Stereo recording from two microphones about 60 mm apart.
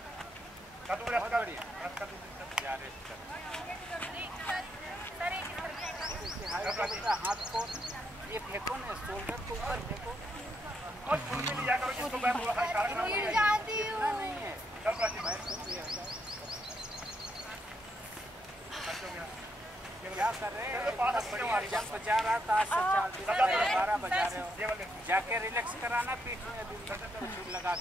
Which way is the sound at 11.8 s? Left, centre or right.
Centre.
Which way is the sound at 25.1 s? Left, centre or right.
Right.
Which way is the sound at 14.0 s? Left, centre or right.
Right.